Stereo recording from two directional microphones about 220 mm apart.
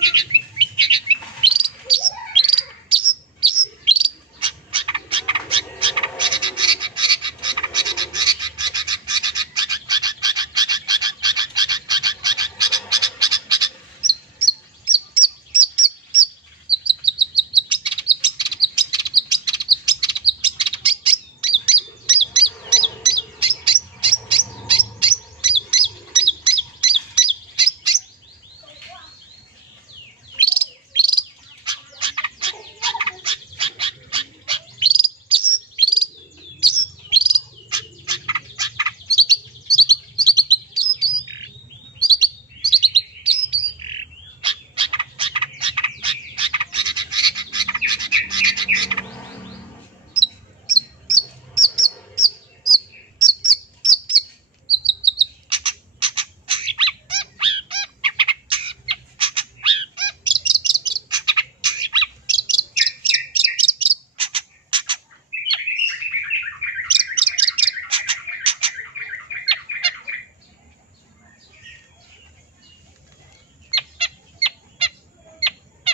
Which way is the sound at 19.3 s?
20° right (ahead or behind).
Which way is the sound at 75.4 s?
25° right (ahead or behind).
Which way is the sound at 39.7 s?
15° right (ahead or behind).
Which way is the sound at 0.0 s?
20° right (ahead or behind).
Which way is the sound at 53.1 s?
15° right (ahead or behind).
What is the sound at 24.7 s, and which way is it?
Bird, 25° right (ahead or behind).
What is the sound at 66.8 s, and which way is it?
Bird, 25° right (ahead or behind).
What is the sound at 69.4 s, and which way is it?
Squawk, 25° right (ahead or behind).